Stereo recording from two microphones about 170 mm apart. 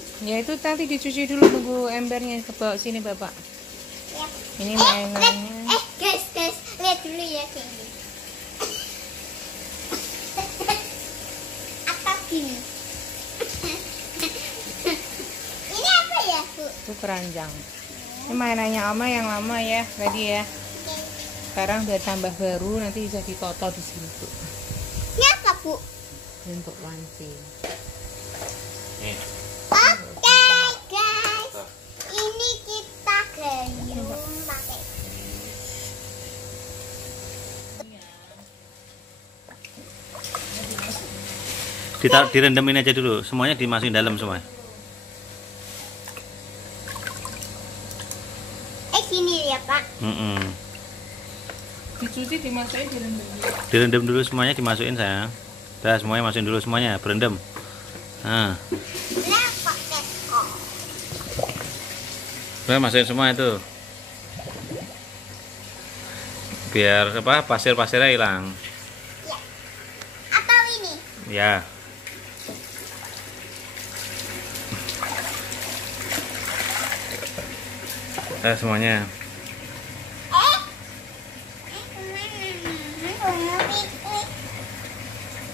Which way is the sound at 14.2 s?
5° right (ahead or behind).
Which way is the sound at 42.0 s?
5° right (ahead or behind).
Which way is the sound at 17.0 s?
Centre (ahead or behind).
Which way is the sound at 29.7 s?
25° left (ahead or behind).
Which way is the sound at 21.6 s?
5° left (ahead or behind).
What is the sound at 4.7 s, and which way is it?
A child's voice, 5° left (ahead or behind).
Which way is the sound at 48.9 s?
5° right (ahead or behind).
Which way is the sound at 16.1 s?
15° left (ahead or behind).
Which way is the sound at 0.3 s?
5° right (ahead or behind).